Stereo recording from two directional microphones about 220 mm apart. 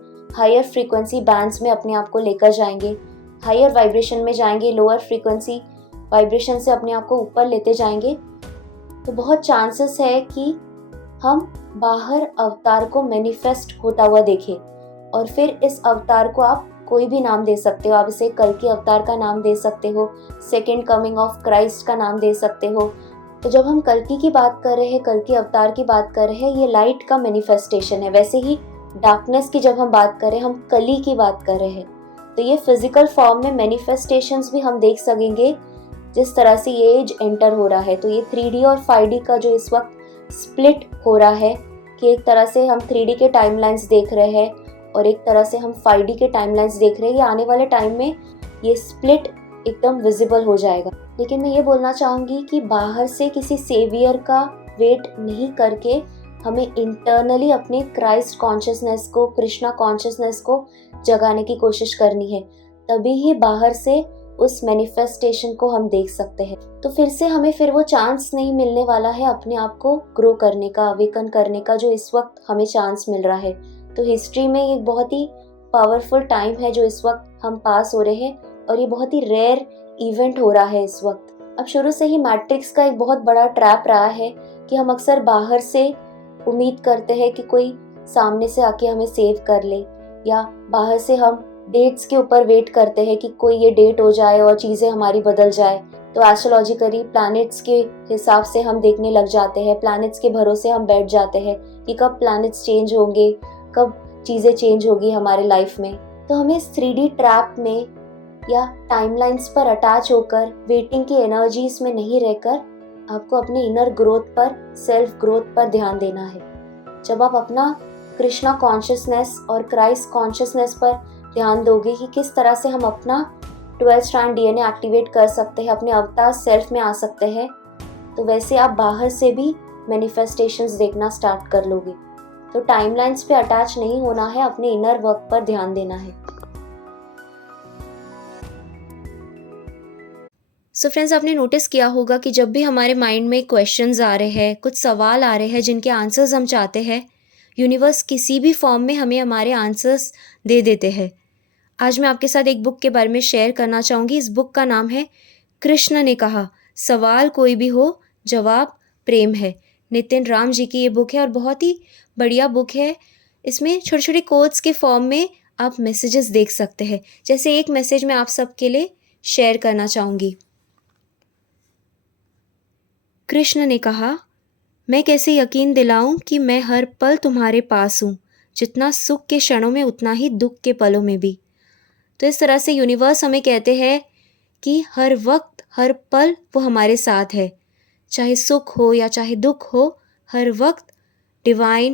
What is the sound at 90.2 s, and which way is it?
Music, 20° left (ahead or behind).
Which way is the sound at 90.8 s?
20° left (ahead or behind).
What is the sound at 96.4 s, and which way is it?
Speech, 20° left (ahead or behind).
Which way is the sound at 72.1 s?
20° left (ahead or behind).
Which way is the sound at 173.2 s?
45° left (ahead or behind).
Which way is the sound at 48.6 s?
25° left (ahead or behind).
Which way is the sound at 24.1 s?
25° left (ahead or behind).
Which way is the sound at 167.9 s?
40° left (ahead or behind).